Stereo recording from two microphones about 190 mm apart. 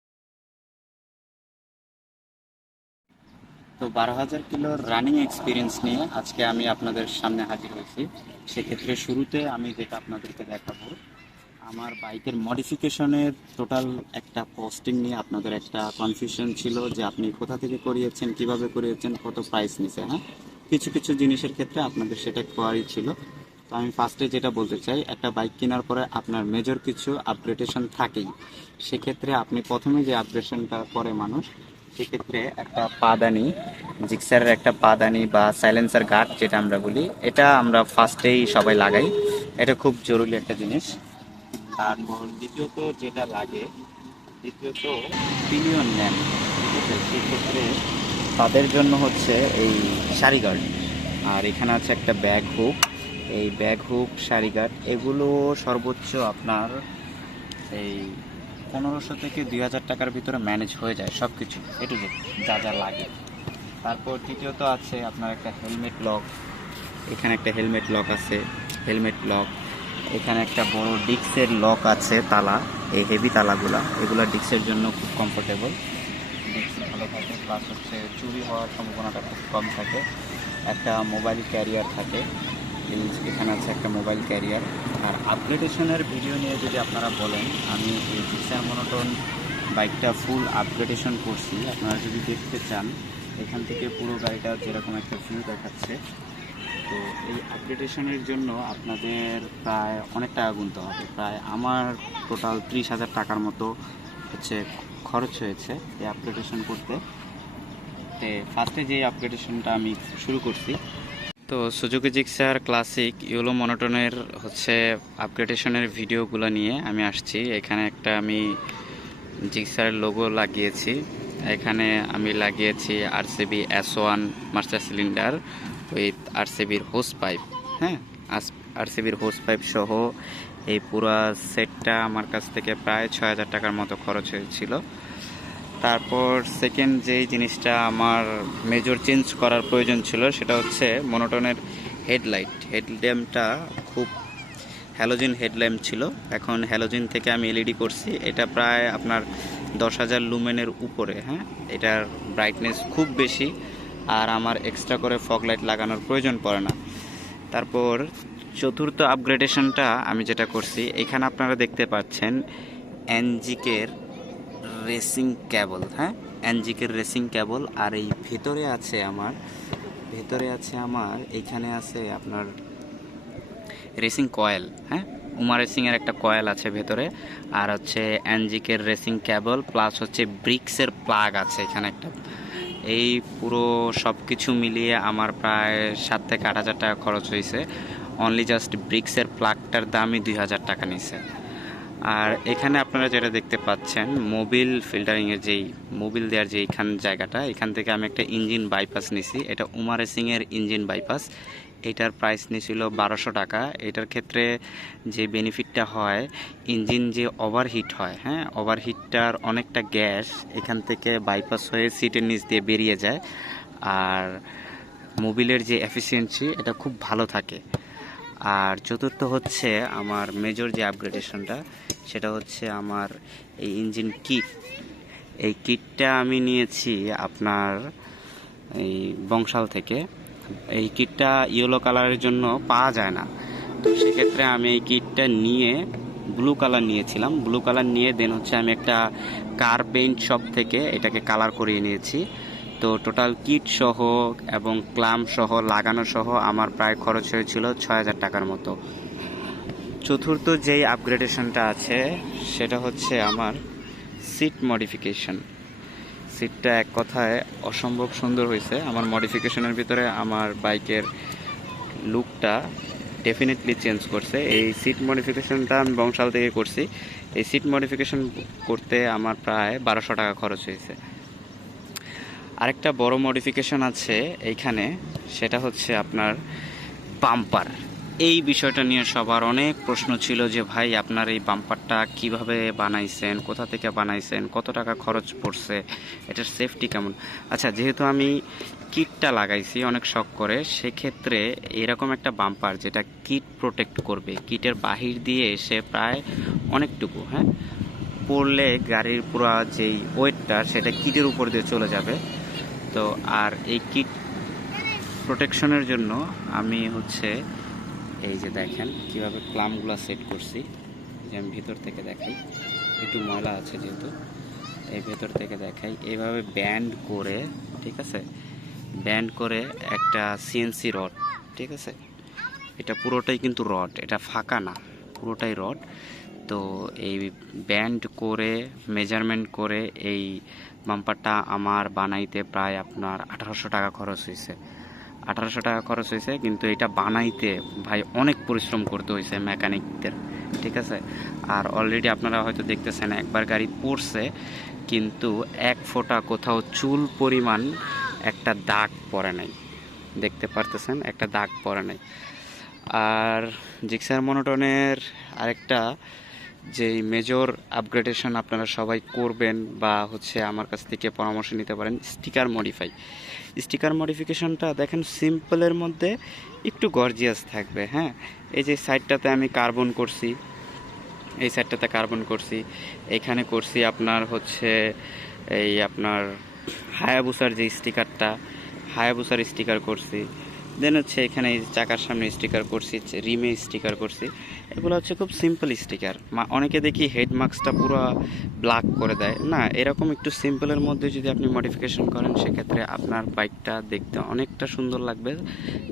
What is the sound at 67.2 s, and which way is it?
Speech, 45° right (ahead or behind).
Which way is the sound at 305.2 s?
10° right (ahead or behind).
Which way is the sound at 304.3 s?
60° left (ahead or behind).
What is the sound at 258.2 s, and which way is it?
Speech, 10° left (ahead or behind).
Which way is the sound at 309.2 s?
35° left (ahead or behind).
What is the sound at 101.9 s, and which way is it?
A child's voice, 25° right (ahead or behind).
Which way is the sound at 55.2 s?
15° right (ahead or behind).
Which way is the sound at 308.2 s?
15° left (ahead or behind).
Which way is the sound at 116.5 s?
5° right (ahead or behind).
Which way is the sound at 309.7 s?
25° left (ahead or behind).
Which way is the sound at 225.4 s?
10° right (ahead or behind).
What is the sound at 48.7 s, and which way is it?
Speech, 20° right (ahead or behind).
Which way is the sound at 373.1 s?
5° right (ahead or behind).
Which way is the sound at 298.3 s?
15° right (ahead or behind).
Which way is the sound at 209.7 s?
5° right (ahead or behind).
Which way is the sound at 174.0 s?
Centre (ahead or behind).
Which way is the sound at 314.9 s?
30° left (ahead or behind).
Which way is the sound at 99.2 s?
25° right (ahead or behind).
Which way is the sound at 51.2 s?
35° right (ahead or behind).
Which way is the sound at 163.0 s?
Centre (ahead or behind).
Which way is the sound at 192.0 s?
5° right (ahead or behind).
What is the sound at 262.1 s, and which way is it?
Speech, centre (ahead or behind).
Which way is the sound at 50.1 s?
20° right (ahead or behind).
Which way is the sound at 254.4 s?
5° left (ahead or behind).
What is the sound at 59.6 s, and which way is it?
Speech, 30° right (ahead or behind).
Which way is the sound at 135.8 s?
10° right (ahead or behind).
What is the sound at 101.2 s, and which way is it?
Speech, 5° right (ahead or behind).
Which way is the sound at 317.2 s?
15° left (ahead or behind).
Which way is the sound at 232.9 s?
15° right (ahead or behind).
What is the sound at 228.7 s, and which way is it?
Speech, 30° right (ahead or behind).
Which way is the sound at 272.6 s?
Centre (ahead or behind).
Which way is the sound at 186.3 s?
Centre (ahead or behind).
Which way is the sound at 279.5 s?
Centre (ahead or behind).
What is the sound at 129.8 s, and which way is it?
Speech, 10° right (ahead or behind).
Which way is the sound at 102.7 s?
Centre (ahead or behind).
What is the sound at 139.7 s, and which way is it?
Speech, centre (ahead or behind).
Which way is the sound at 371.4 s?
5° right (ahead or behind).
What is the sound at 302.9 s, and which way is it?
Speech, 5° left (ahead or behind).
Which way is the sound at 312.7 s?
50° left (ahead or behind).